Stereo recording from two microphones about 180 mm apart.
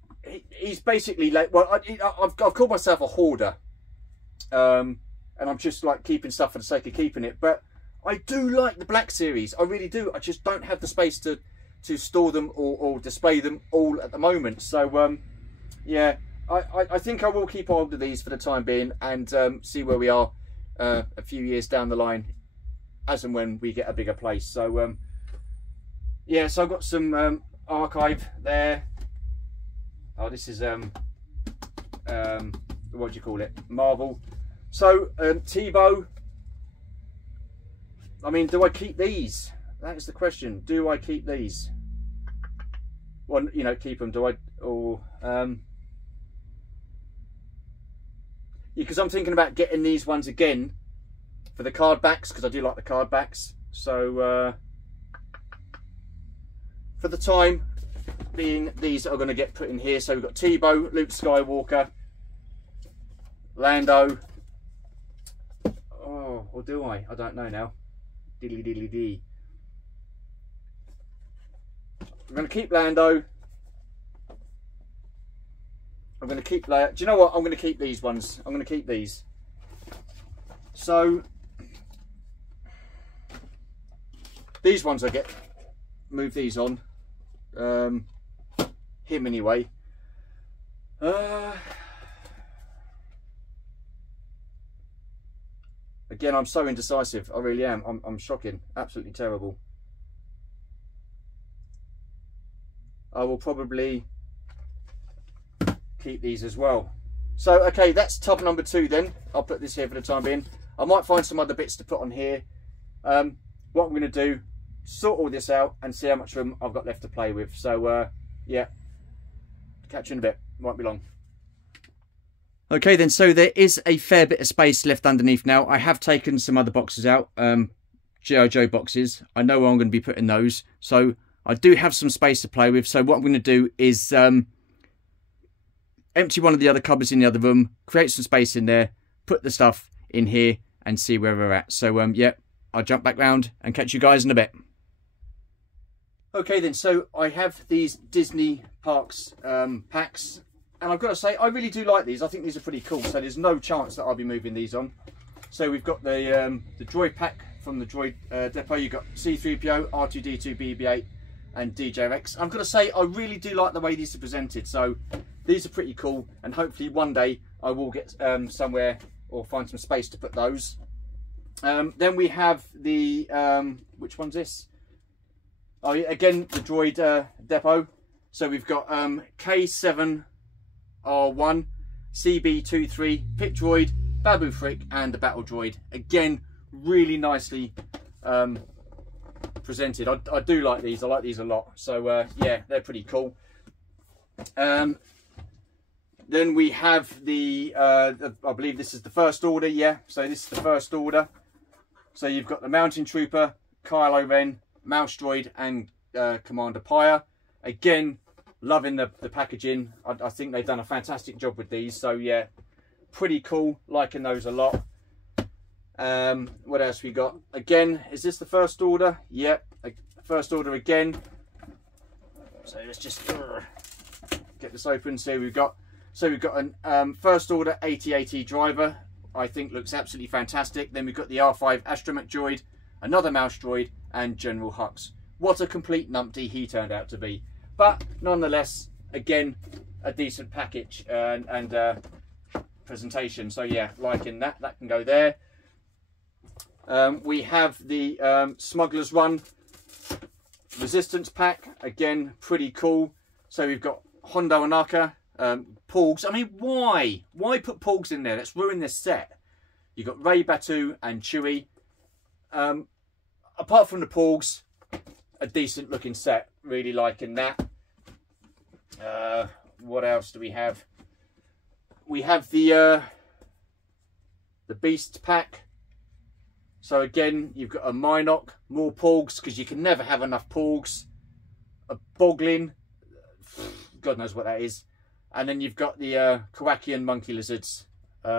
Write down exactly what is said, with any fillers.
he, he's basically like, well, I, I've, I've called myself a hoarder. Um, and I'm just like keeping stuff for the sake of keeping it. But I do like the Black Series. I really do. I just don't have the space to, to store them or, or display them all at the moment. So, um, yeah, I, I, I think I will keep hold of these for the time being and um, see where we are uh, a few years down the line as and when we get a bigger place. So, um, yeah, so I've got some um, archive there. Oh, this is, um, um, what do you call it? Marvel. So, um, Tebow. I mean, do I keep these? That is the question. Do I keep these? Well, you know, keep them. Do I? Or, um, yeah, because I'm thinking about getting these ones again for the card backs, because I do like the card backs. So, uh, for the time being, these are going to get put in here. So we've got Tebow, Luke Skywalker, Lando. Oh, or do I? I don't know now. Diddly diddly dee. I'm going to keep Lando. I'm going to keep... Do you know what? I'm going to keep these ones. I'm going to keep these. So, these ones I get... Move these on. Um, him anyway. Uh... Again, I'm so indecisive. I really am. I'm, I'm shocking. Absolutely terrible. I will probably keep these as well. So, okay, that's tub number two then. I'll put this here for the time being. I might find some other bits to put on here. Um, what I'm going to do, sort all this out and see how much room I've got left to play with. So, uh, yeah, catch you in a bit. Won't be long. Okay then, so there is a fair bit of space left underneath now. I have taken some other boxes out, um, G I Joe boxes. I know where I'm going to be putting those. So I do have some space to play with. So what I'm going to do is um, empty one of the other cupboards in the other room, create some space in there, put the stuff in here and see where we're at. So um, yeah, I'll jump back round and catch you guys in a bit. Okay then, so I have these Disney Parks um, packs. And I've got to say, I really do like these. I think these are pretty cool. So there's no chance that I'll be moving these on. So we've got the um, the droid pack from the droid uh, depot. You've got C three P O, R two D two, B B eight and D J X. I've got to say, I really do like the way these are presented. So these are pretty cool. And hopefully one day I will get um, somewhere or find some space to put those. Um, then we have the, um, which one's this? Oh, yeah, again, the droid uh, depot. So we've got um, K seven R one, C B twenty-three, Pit Droid, Babu Frick and the Battle Droid. Again, really nicely um, presented. I, I do like these. I like these a lot. So uh, yeah, they're pretty cool. Um, then we have the, uh, the, I believe this is the first order. Yeah, so this is the first order. So you've got the Mountain Trooper, Kylo Ren, Mouse Droid and uh, Commander Pyre. Again, loving the, the packaging. I, I think they've done a fantastic job with these. So yeah, pretty cool. Liking those a lot. Um, what else we got? Again, is this the first order? Yep, yeah, first order again. So let's just uh, get this open. So we've got, so we've got an um, first order eighty eighty driver. I think looks absolutely fantastic. Then we've got the R five Astromech Droid, another Mouse Droid, and General Hux. What a complete numpty he turned out to be. But nonetheless, again, a decent package and, and uh, presentation. So yeah, liking that. That can go there. Um, we have the um, Smuggler's Run Resistance Pack. Again, pretty cool. So we've got Hondo Ohnaka, um, Porgs. I mean, why? Why put Porgs in there? Let's ruin this set. You've got Rey, Batu and Chewie. Um, apart from the Porgs, a decent looking set. Really liking that. Uh, what else do we have? We have the uh, the Beast Pack. So again, you've got a Mynock, more Porgs, because you can never have enough Porgs. A Boglin, God knows what that is. And then you've got the uh, Kowakian Monkey Lizards. Uh,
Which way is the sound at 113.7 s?
15° left (ahead or behind).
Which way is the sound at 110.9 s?
20° left (ahead or behind).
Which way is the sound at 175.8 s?
20° left (ahead or behind).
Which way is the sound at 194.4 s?
10° left (ahead or behind).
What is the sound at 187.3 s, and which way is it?
Speech, 25° left (ahead or behind).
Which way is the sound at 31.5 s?
Centre (ahead or behind).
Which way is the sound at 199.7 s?
20° left (ahead or behind).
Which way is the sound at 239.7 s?
10° left (ahead or behind).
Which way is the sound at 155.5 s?
15° left (ahead or behind).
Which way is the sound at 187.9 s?
25° left (ahead or behind).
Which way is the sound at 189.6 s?
20° left (ahead or behind).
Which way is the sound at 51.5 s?
15° left (ahead or behind).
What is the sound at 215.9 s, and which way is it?
Speech, 20° left (ahead or behind).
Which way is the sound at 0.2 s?
15° left (ahead or behind).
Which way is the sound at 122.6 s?
55° left (ahead or behind).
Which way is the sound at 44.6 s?
10° left (ahead or behind).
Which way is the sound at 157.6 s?
20° left (ahead or behind).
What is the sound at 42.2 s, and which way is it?
Chicken, 15° left (ahead or behind).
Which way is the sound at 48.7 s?
10° left (ahead or behind).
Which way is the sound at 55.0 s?
15° left (ahead or behind).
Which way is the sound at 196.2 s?
25° left (ahead or behind).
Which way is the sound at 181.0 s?
25° left (ahead or behind).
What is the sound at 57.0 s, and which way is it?
Speech, 15° left (ahead or behind).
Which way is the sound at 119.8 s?
15° left (ahead or behind).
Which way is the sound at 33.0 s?
10° left (ahead or behind).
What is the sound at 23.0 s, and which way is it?
Speech, 20° left (ahead or behind).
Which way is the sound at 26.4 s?
5° left (ahead or behind).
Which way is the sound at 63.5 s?
10° left (ahead or behind).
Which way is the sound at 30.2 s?
5° left (ahead or behind).